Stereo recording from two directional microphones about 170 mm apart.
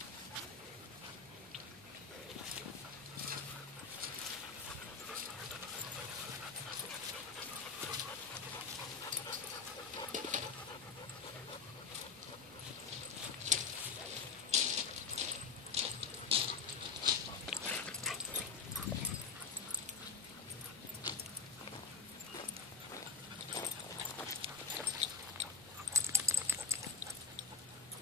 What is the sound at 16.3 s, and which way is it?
Dog, 35° right (ahead or behind).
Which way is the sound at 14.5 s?
40° right (ahead or behind).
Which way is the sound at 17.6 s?
10° left (ahead or behind).